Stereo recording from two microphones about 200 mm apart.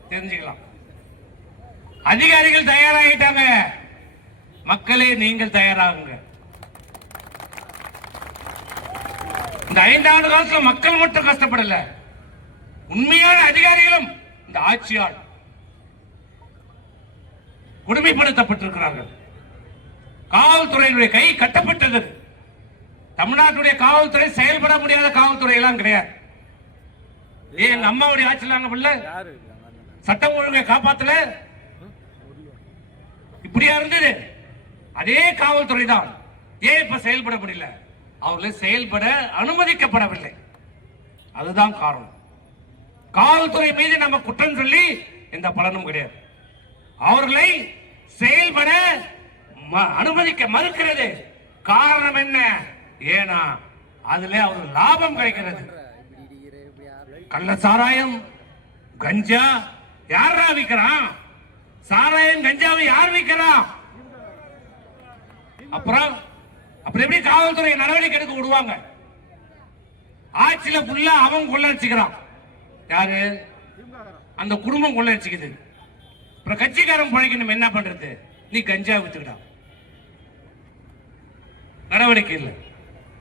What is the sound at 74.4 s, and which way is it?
A man's voice, 55° left (ahead or behind).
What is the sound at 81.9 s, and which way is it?
A man's voice, 50° left (ahead or behind).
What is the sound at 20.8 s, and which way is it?
A man's voice, 55° left (ahead or behind).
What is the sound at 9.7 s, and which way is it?
A man's voice, 55° left (ahead or behind).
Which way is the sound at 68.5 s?
55° left (ahead or behind).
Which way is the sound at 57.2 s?
50° left (ahead or behind).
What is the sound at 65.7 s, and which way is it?
A man's voice, 55° left (ahead or behind).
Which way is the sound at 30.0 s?
50° left (ahead or behind).